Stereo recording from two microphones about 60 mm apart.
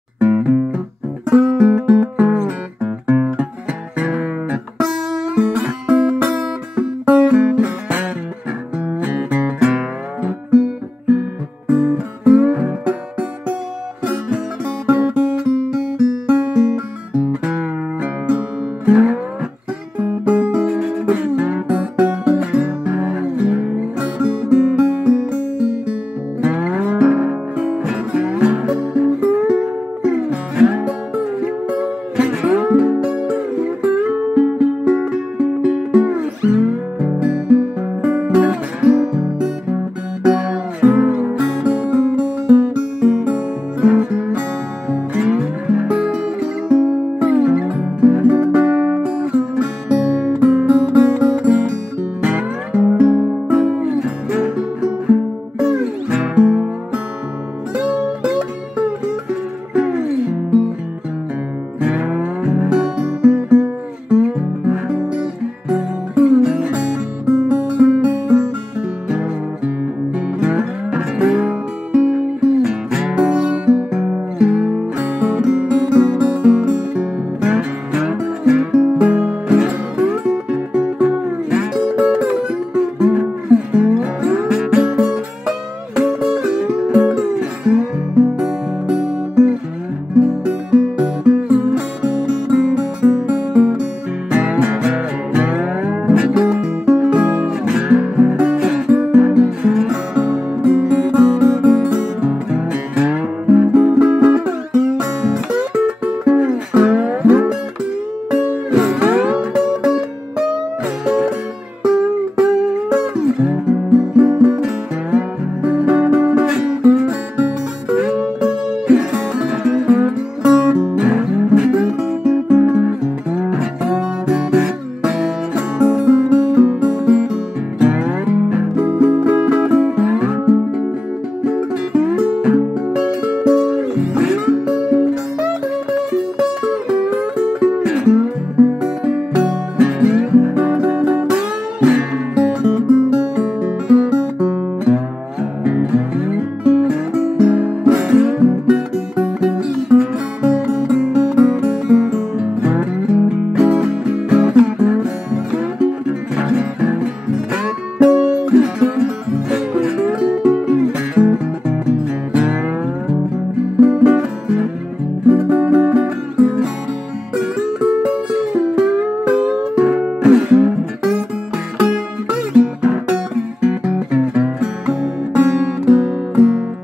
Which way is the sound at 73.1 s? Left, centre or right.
Centre.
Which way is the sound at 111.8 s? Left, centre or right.
Centre.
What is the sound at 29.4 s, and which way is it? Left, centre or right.
Music, centre.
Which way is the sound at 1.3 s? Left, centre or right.
Centre.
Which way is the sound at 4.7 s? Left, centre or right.
Centre.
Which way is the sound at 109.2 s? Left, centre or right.
Centre.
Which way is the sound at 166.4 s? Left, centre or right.
Centre.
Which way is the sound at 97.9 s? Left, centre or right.
Right.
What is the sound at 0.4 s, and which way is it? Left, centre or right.
Guitar, centre.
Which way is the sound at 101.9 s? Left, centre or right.
Right.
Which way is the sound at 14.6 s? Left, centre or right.
Right.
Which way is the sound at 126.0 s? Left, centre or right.
Right.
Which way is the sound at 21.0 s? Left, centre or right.
Right.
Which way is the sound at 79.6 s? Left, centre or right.
Centre.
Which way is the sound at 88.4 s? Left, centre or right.
Centre.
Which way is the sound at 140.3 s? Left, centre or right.
Right.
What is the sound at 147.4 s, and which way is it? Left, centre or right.
Music, right.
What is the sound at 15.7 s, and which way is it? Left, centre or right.
Music, centre.